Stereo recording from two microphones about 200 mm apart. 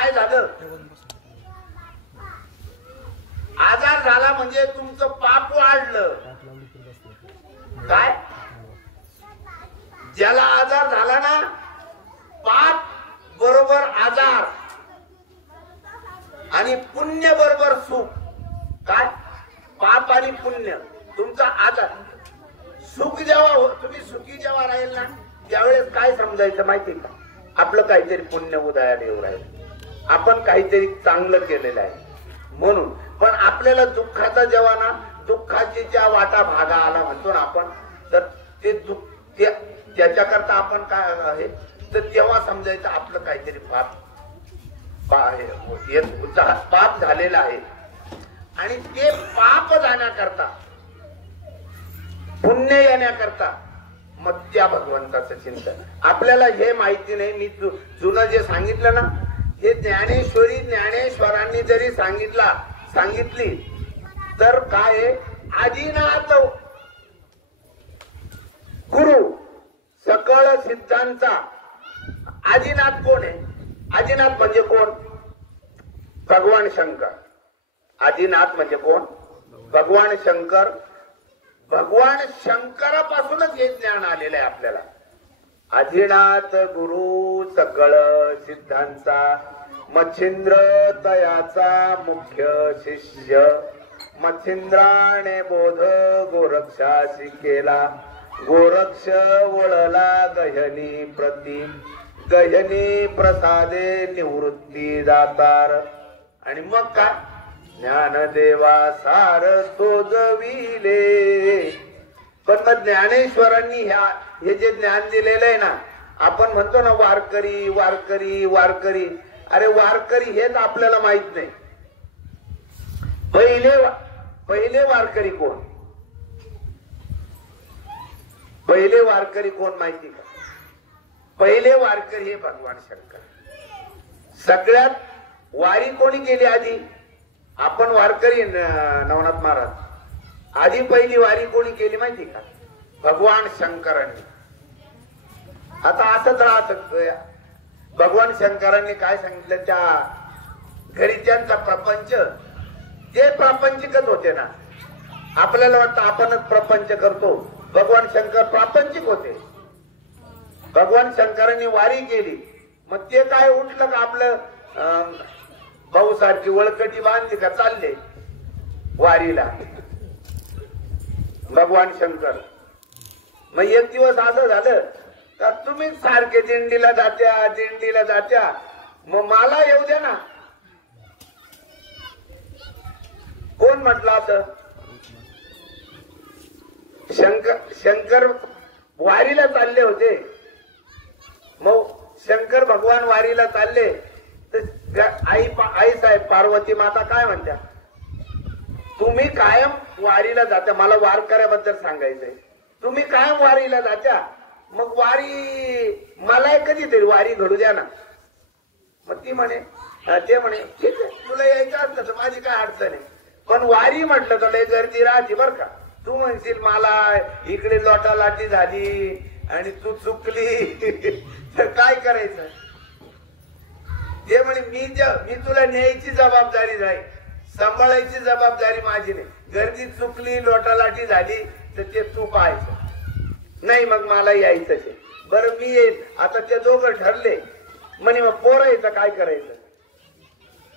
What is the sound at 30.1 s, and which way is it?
A man's voice, 55° left (ahead or behind).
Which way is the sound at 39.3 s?
55° left (ahead or behind).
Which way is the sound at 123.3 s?
55° left (ahead or behind).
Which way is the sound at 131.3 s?
55° left (ahead or behind).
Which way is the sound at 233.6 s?
60° left (ahead or behind).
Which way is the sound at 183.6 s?
55° left (ahead or behind).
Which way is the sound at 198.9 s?
55° left (ahead or behind).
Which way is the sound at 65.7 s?
55° left (ahead or behind).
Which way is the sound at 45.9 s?
55° left (ahead or behind).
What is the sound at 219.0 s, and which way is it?
Speech, 60° left (ahead or behind).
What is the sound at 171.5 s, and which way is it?
A man's voice, 60° left (ahead or behind).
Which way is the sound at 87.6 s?
55° left (ahead or behind).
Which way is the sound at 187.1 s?
55° left (ahead or behind).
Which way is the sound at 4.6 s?
55° left (ahead or behind).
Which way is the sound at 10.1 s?
55° left (ahead or behind).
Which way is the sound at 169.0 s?
55° left (ahead or behind).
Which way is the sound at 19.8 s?
55° left (ahead or behind).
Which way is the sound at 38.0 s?
55° left (ahead or behind).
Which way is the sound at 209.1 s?
55° left (ahead or behind).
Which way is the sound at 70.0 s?
55° left (ahead or behind).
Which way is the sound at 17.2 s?
55° left (ahead or behind).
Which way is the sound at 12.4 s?
55° left (ahead or behind).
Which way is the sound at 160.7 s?
55° left (ahead or behind).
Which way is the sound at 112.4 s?
55° left (ahead or behind).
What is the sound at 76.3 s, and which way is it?
A man's voice, 55° left (ahead or behind).